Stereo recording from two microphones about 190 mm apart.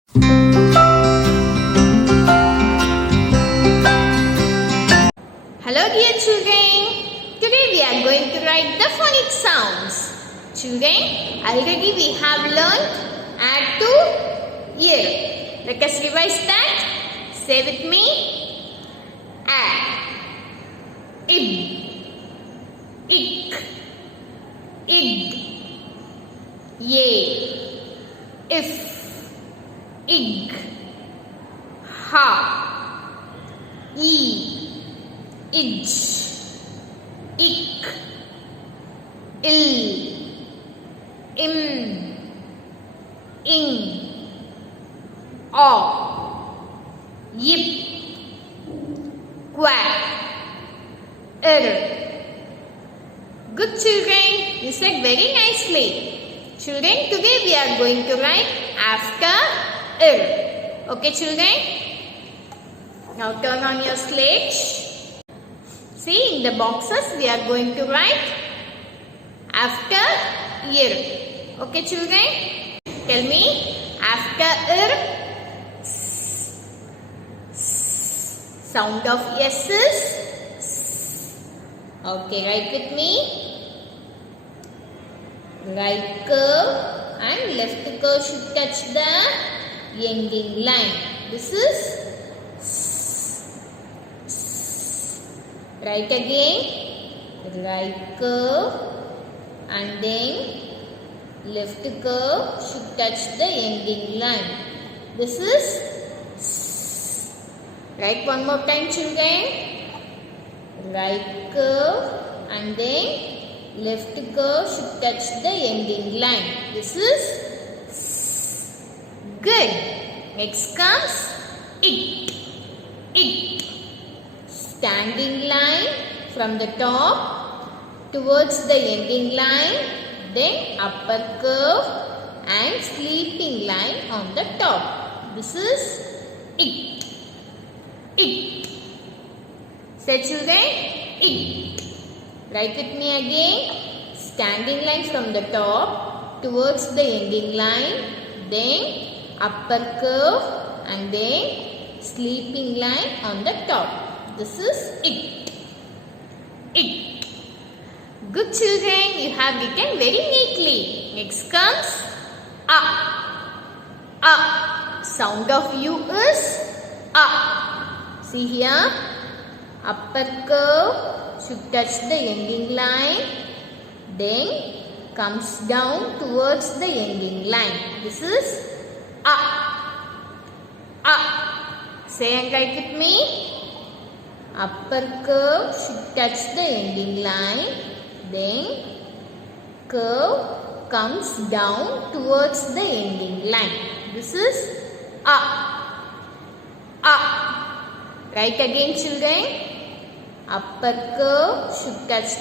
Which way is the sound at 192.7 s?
15° left (ahead or behind).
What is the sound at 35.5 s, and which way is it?
A woman's voice, 15° left (ahead or behind).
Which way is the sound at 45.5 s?
10° left (ahead or behind).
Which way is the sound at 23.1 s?
10° left (ahead or behind).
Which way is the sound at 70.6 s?
10° left (ahead or behind).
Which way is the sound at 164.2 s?
Centre (ahead or behind).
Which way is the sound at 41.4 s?
10° left (ahead or behind).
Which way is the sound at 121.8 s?
15° left (ahead or behind).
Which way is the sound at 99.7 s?
25° left (ahead or behind).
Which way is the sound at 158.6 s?
5° left (ahead or behind).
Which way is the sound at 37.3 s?
15° left (ahead or behind).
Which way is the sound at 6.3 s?
10° left (ahead or behind).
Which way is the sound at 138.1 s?
15° left (ahead or behind).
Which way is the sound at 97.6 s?
25° left (ahead or behind).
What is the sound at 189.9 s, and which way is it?
A woman's voice, 15° left (ahead or behind).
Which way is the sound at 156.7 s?
10° left (ahead or behind).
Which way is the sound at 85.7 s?
25° left (ahead or behind).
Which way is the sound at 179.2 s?
15° left (ahead or behind).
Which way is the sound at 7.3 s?
15° left (ahead or behind).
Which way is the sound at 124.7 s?
20° left (ahead or behind).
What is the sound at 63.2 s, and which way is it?
A woman's voice, 10° left (ahead or behind).